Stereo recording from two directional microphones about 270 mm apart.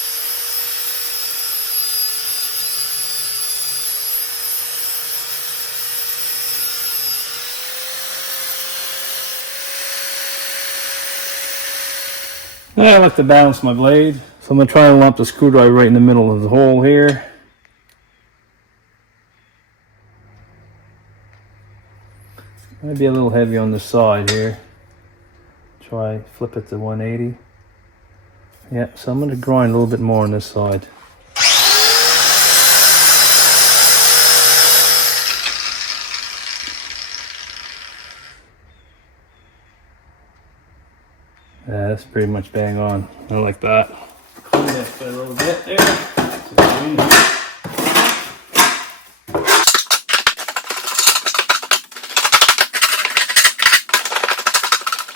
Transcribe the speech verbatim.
I like to balance my blade, so I'm going to try and lump the screwdriver right in the middle of the hole here. Might be a little heavy on the side here. Try flip it to one eighty. Yeah, so I'm going to grind a little bit more on this side. Yeah, that's pretty much bang on. I like that. Clean that a little bit there.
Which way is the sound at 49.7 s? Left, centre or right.
Centre.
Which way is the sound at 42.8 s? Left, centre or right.
Right.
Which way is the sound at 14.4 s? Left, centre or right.
Right.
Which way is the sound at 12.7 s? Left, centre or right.
Right.